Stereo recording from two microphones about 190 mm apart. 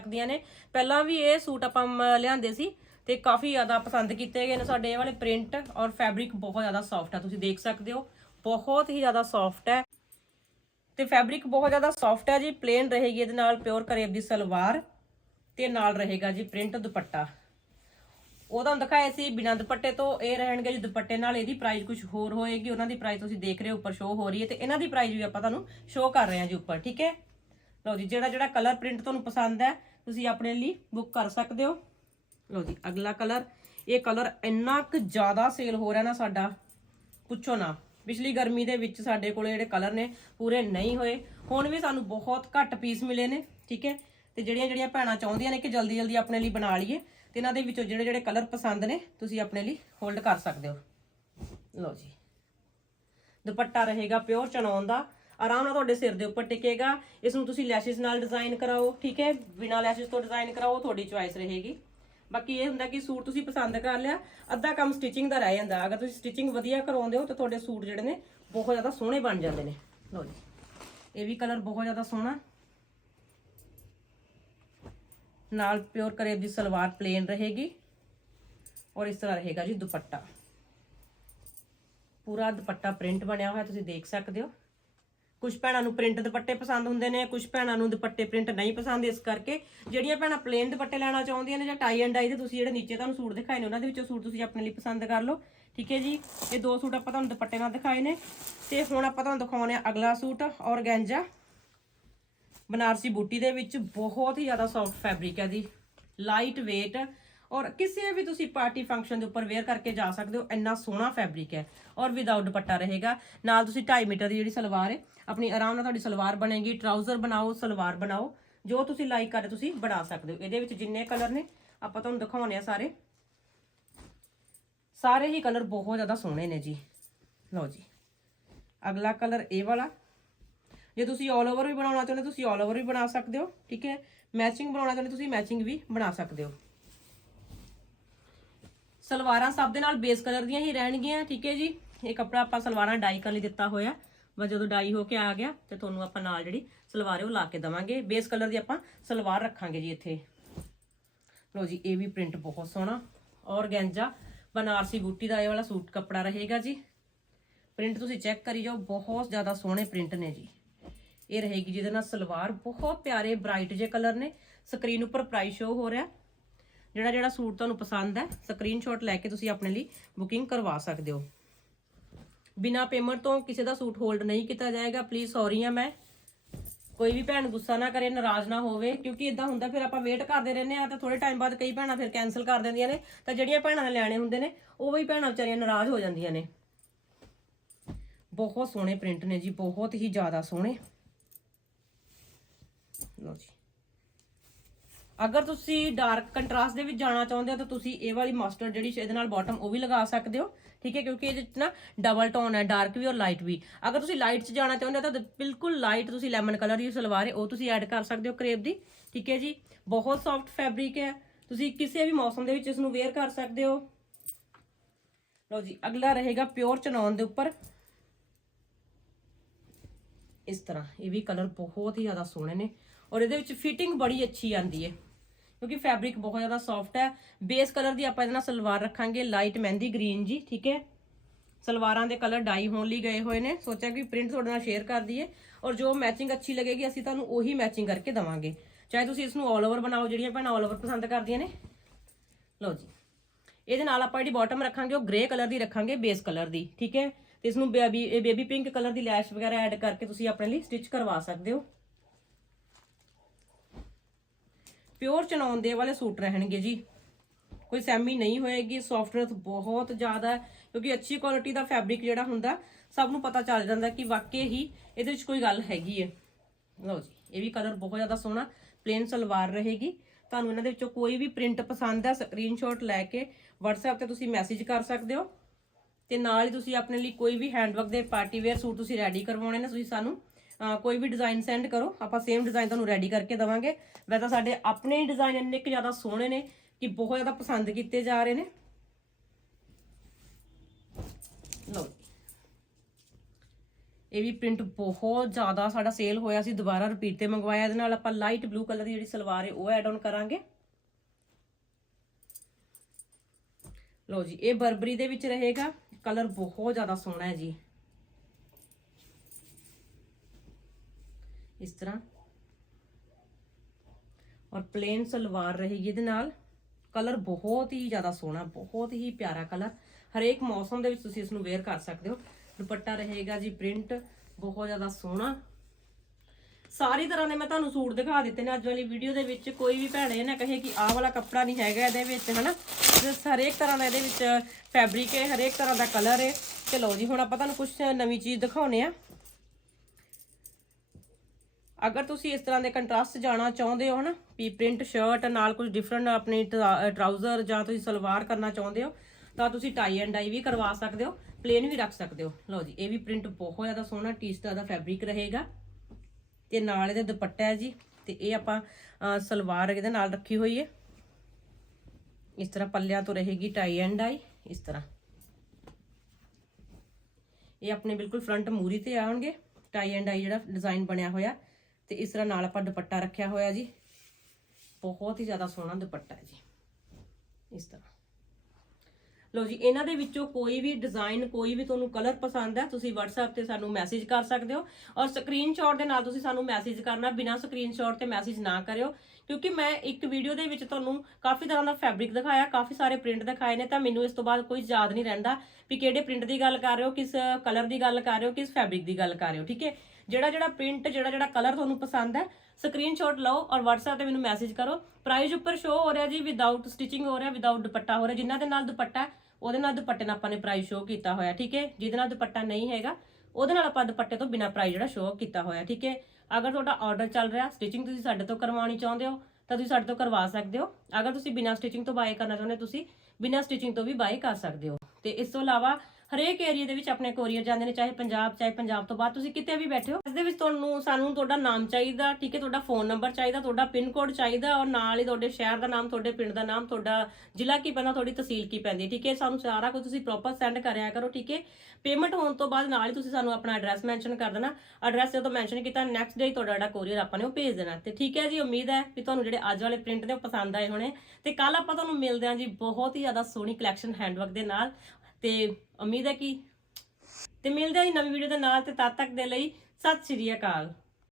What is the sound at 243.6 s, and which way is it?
A woman's voice, centre (ahead or behind).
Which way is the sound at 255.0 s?
5° right (ahead or behind).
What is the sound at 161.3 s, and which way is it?
Speech, 5° right (ahead or behind).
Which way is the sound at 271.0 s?
Centre (ahead or behind).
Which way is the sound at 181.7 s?
15° right (ahead or behind).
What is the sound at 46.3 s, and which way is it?
Speech, centre (ahead or behind).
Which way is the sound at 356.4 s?
5° right (ahead or behind).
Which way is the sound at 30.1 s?
10° left (ahead or behind).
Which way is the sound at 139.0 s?
5° right (ahead or behind).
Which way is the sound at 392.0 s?
Centre (ahead or behind).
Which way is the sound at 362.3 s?
5° right (ahead or behind).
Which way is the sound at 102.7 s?
5° right (ahead or behind).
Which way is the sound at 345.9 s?
5° right (ahead or behind).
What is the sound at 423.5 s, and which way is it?
A woman's voice, 5° right (ahead or behind).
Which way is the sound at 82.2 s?
5° right (ahead or behind).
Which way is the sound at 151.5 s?
5° right (ahead or behind).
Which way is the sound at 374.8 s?
10° right (ahead or behind).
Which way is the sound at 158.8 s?
20° right (ahead or behind).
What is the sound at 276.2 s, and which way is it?
A woman's voice, 5° right (ahead or behind).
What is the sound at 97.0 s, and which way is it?
Speech, centre (ahead or behind).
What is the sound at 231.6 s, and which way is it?
A woman's voice, 5° left (ahead or behind).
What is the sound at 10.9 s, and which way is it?
A woman's voice, centre (ahead or behind).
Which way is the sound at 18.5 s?
Centre (ahead or behind).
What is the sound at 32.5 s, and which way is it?
A woman's voice, centre (ahead or behind).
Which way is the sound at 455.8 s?
5° right (ahead or behind).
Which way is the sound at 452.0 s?
5° right (ahead or behind).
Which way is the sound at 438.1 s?
5° right (ahead or behind).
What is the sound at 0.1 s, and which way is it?
A woman's voice, 5° right (ahead or behind).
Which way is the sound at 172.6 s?
5° right (ahead or behind).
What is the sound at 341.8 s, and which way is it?
A woman's voice, centre (ahead or behind).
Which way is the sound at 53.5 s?
Centre (ahead or behind).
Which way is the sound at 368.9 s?
Centre (ahead or behind).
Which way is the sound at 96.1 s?
15° left (ahead or behind).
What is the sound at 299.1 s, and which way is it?
Speech, 10° left (ahead or behind).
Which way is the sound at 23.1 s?
Centre (ahead or behind).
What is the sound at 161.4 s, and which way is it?
Speech, 5° right (ahead or behind).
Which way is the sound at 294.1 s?
Centre (ahead or behind).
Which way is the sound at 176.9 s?
5° right (ahead or behind).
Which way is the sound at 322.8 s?
5° right (ahead or behind).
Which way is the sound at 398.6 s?
5° right (ahead or behind).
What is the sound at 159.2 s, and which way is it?
Speech, 5° right (ahead or behind).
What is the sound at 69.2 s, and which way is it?
Speech, 5° right (ahead or behind).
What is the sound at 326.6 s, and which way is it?
A woman's voice, centre (ahead or behind).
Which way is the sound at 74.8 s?
5° right (ahead or behind).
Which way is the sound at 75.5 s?
5° right (ahead or behind).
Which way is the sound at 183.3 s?
5° right (ahead or behind).